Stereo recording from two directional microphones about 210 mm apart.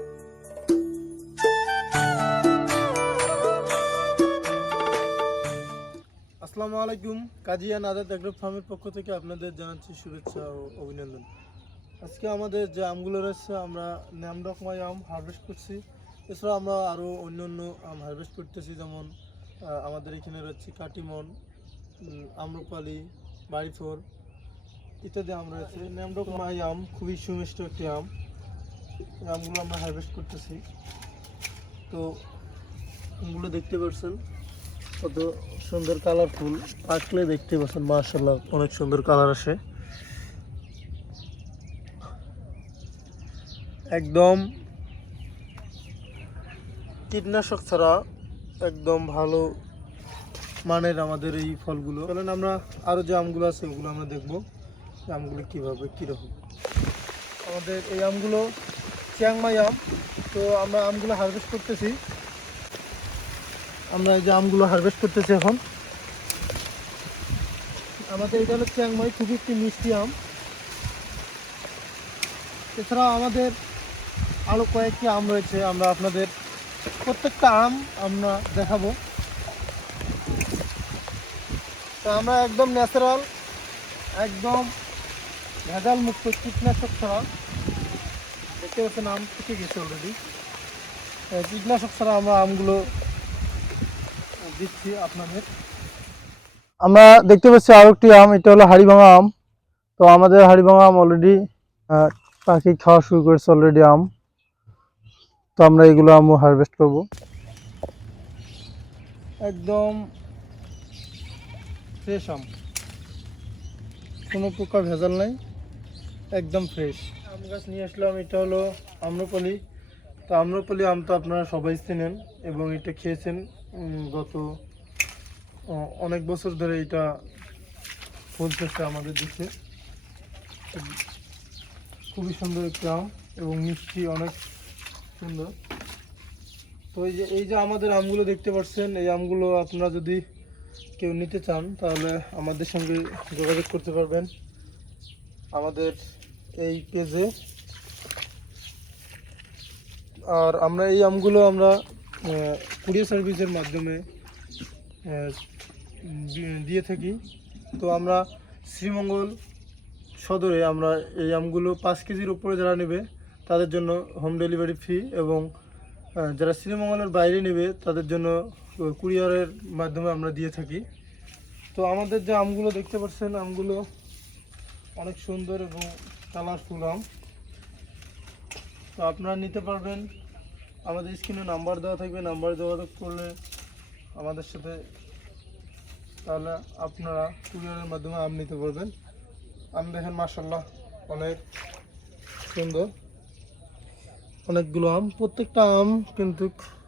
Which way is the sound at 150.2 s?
15° right (ahead or behind).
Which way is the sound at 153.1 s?
40° right (ahead or behind).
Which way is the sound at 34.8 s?
Centre (ahead or behind).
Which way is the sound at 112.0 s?
Centre (ahead or behind).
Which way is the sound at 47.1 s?
10° left (ahead or behind).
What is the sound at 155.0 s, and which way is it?
Speech, 45° right (ahead or behind).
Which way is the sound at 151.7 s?
15° right (ahead or behind).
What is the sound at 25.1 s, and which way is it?
Speech, 15° right (ahead or behind).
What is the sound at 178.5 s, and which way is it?
Speech, 15° right (ahead or behind).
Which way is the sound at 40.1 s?
10° left (ahead or behind).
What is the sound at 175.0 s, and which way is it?
A woman's voice, 20° right (ahead or behind).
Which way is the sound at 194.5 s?
25° right (ahead or behind).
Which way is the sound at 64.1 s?
25° left (ahead or behind).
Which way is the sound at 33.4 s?
15° right (ahead or behind).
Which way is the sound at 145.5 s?
25° right (ahead or behind).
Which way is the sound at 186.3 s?
15° right (ahead or behind).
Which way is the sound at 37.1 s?
10° left (ahead or behind).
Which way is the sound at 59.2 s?
5° right (ahead or behind).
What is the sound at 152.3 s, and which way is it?
Speech, 35° right (ahead or behind).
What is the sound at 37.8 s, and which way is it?
Speech, 20° left (ahead or behind).